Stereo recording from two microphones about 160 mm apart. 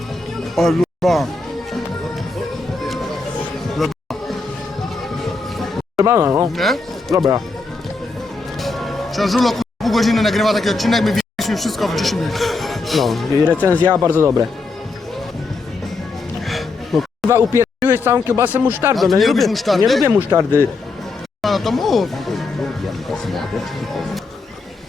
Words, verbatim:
Allah. Chyba no. Nie? Dobra. Książulo, pół godziny nagrywa taki odcinek, my wiemy wszystko w dziesięć minut. No, i recenzja bardzo dobre. No kurwa, upierdziłeś całą kiełbasę musztardą. Ja nie, lubię, musztardy? nie lubię musztardy. No to mów.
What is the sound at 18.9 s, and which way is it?
Speech, centre (ahead or behind).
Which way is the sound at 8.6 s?
Centre (ahead or behind).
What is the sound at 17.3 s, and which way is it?
Speech, 15° right (ahead or behind).